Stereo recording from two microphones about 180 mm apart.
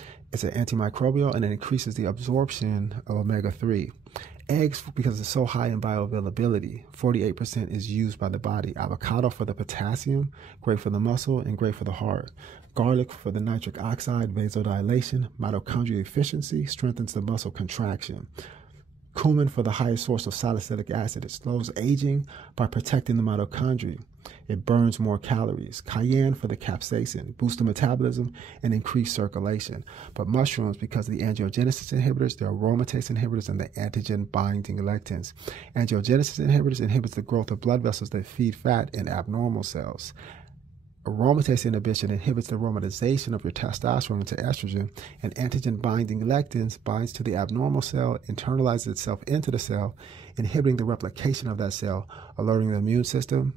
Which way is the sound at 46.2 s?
45° right (ahead or behind).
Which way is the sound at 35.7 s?
45° right (ahead or behind).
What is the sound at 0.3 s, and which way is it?
Speech, 30° right (ahead or behind).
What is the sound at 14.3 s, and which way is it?
Speech, 45° right (ahead or behind).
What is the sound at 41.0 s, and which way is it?
Speech, 40° right (ahead or behind).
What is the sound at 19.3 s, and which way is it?
Speech, 30° right (ahead or behind).